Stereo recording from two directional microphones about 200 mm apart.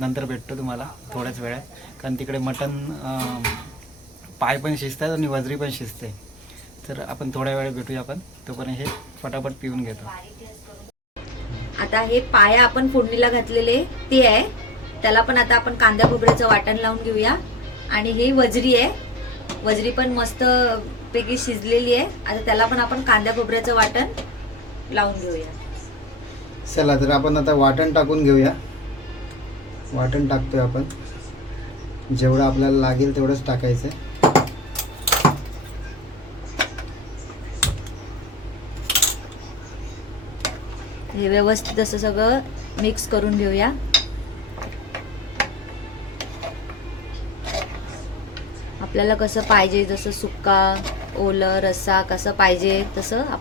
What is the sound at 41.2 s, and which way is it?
Speech, 55° left (ahead or behind).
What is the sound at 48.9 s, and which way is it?
Speech, 55° left (ahead or behind).